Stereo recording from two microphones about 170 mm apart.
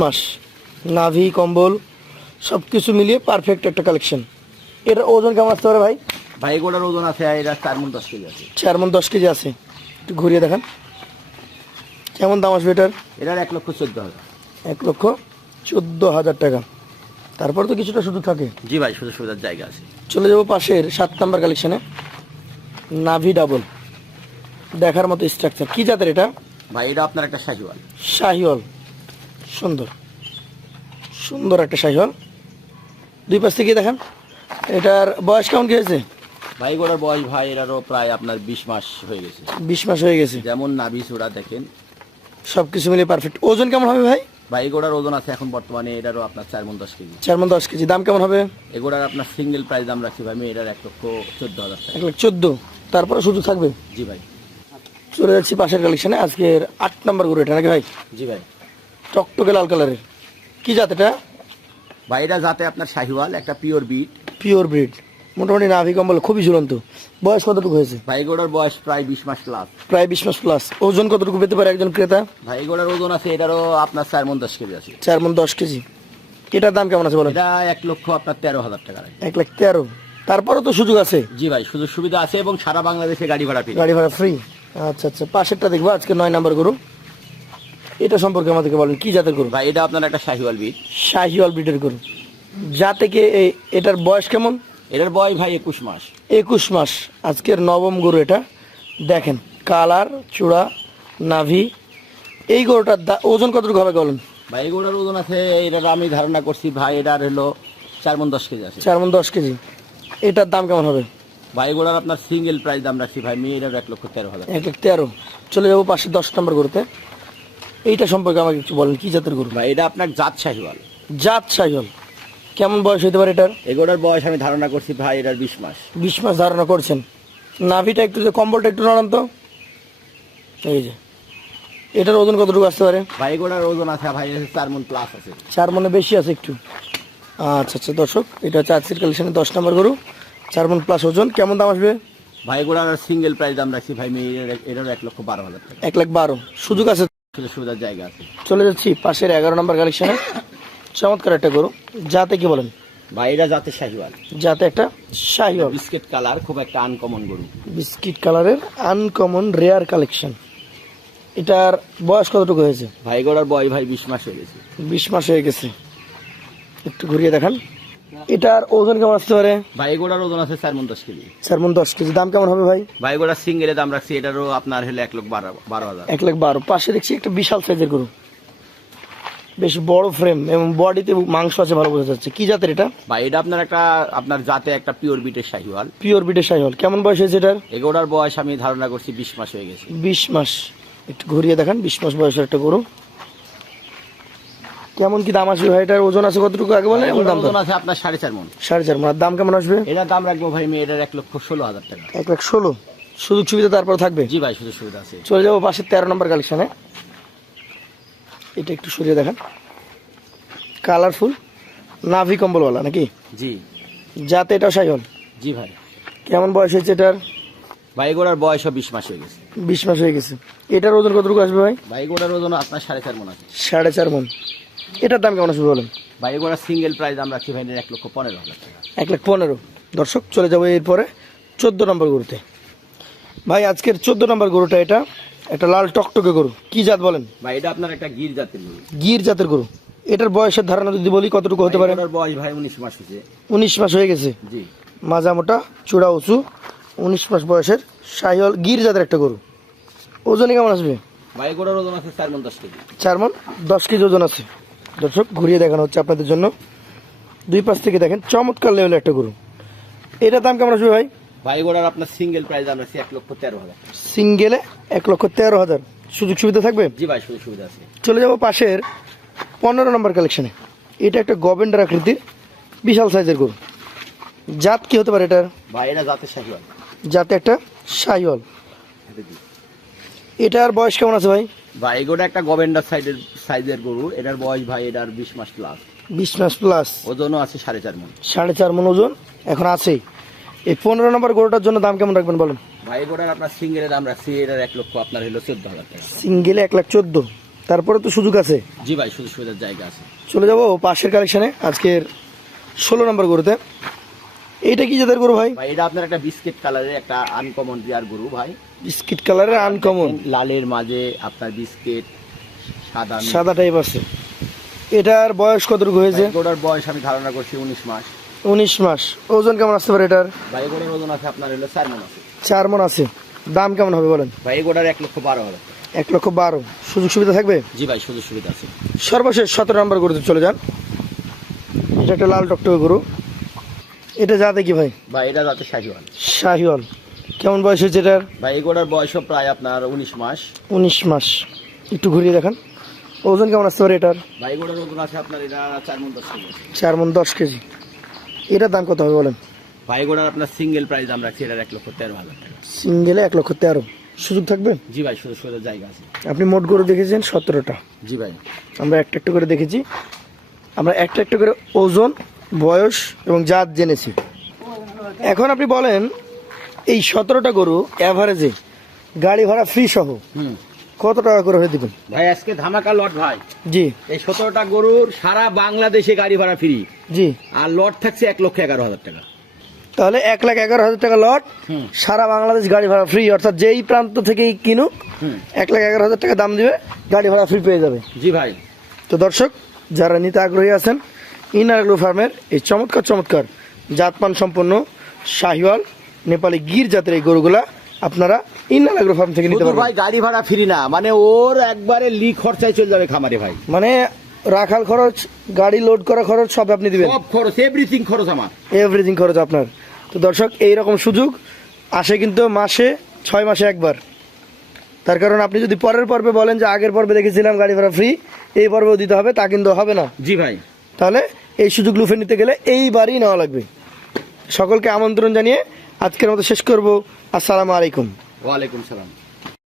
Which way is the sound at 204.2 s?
30° left (ahead or behind).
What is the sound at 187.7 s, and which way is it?
Speech, 30° right (ahead or behind).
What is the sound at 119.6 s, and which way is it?
Speech, 40° right (ahead or behind).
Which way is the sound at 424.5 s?
Centre (ahead or behind).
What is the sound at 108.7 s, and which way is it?
Speech, 10° left (ahead or behind).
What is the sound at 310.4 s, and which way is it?
Speech, 35° left (ahead or behind).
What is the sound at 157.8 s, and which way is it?
Speech, 20° right (ahead or behind).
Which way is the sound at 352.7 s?
25° right (ahead or behind).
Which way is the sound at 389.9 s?
15° right (ahead or behind).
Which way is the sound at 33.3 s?
5° right (ahead or behind).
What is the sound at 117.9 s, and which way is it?
Speech, 10° right (ahead or behind).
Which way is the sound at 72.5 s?
25° left (ahead or behind).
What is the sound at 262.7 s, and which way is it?
Speech, 60° right (ahead or behind).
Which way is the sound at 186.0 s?
5° right (ahead or behind).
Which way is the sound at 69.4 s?
5° right (ahead or behind).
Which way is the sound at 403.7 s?
10° right (ahead or behind).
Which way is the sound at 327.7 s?
35° right (ahead or behind).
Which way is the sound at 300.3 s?
10° right (ahead or behind).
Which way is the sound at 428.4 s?
75° right (ahead or behind).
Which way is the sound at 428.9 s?
90° right.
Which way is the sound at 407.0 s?
90° right.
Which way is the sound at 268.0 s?
10° right (ahead or behind).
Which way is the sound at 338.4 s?
25° left (ahead or behind).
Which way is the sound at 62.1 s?
25° right (ahead or behind).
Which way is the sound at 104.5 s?
30° left (ahead or behind).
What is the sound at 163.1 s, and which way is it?
Speech, 40° right (ahead or behind).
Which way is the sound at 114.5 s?
10° left (ahead or behind).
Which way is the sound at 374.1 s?
65° right (ahead or behind).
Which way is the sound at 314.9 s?
Centre (ahead or behind).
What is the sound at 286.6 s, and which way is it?
A man's voice, centre (ahead or behind).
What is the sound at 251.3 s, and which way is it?
Speech, 40° right (ahead or behind).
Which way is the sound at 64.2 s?
Centre (ahead or behind).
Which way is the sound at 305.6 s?
25° left (ahead or behind).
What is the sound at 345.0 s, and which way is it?
A man's voice, 35° right (ahead or behind).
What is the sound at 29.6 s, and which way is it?
Speech, centre (ahead or behind).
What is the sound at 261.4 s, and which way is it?
Speech, 35° right (ahead or behind).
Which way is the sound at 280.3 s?
Centre (ahead or behind).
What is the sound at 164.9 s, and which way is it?
Speech, centre (ahead or behind).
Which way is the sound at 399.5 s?
25° right (ahead or behind).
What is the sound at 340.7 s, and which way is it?
Speech, 5° right (ahead or behind).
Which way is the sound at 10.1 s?
5° left (ahead or behind).